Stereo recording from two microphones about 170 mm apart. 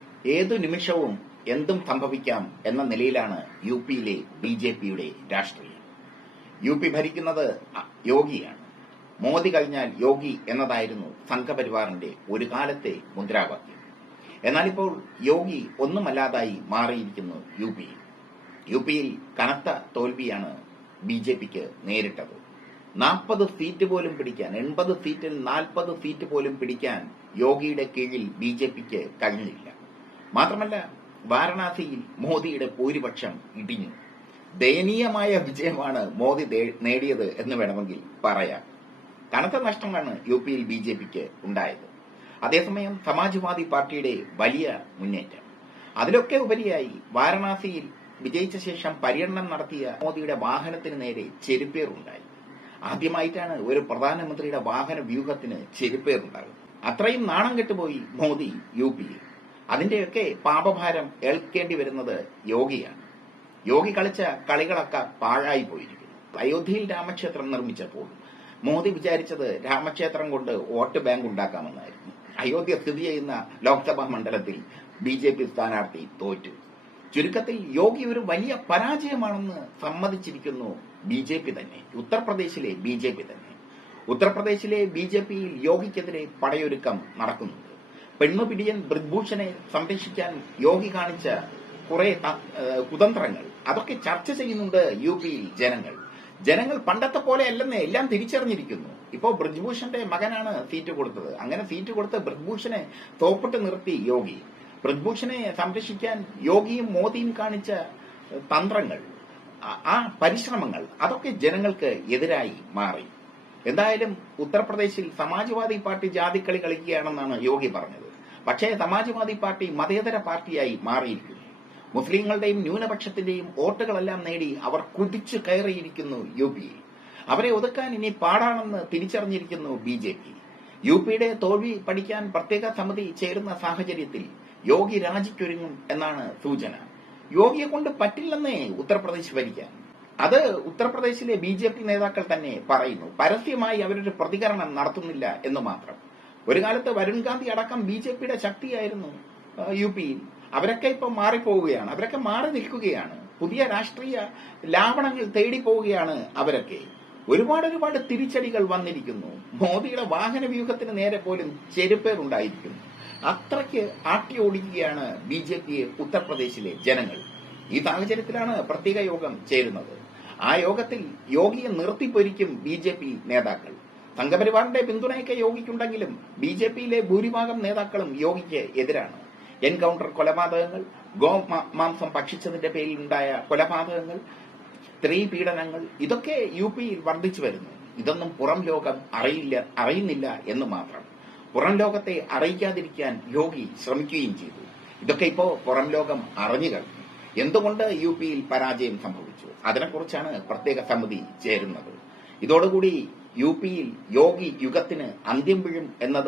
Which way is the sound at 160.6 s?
5° right (ahead or behind).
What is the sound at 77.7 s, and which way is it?
Speech, 5° right (ahead or behind).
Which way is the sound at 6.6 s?
5° right (ahead or behind).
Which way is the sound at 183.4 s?
Centre (ahead or behind).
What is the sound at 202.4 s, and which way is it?
A man's voice, 5° right (ahead or behind).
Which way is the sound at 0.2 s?
5° right (ahead or behind).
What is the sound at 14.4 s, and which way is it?
A man's voice, 5° right (ahead or behind).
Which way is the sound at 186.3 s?
55° right (ahead or behind).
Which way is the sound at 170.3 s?
5° right (ahead or behind).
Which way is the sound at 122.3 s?
5° right (ahead or behind).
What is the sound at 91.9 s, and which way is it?
Speech, centre (ahead or behind).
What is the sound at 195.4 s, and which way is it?
A man's voice, centre (ahead or behind).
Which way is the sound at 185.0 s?
5° right (ahead or behind).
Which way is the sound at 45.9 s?
5° right (ahead or behind).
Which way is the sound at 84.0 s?
5° right (ahead or behind).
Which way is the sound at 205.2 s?
5° right (ahead or behind).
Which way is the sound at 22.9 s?
5° right (ahead or behind).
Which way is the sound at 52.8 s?
5° right (ahead or behind).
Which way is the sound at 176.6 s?
Centre (ahead or behind).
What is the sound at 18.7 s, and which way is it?
A man's voice, centre (ahead or behind).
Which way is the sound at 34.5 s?
Centre (ahead or behind).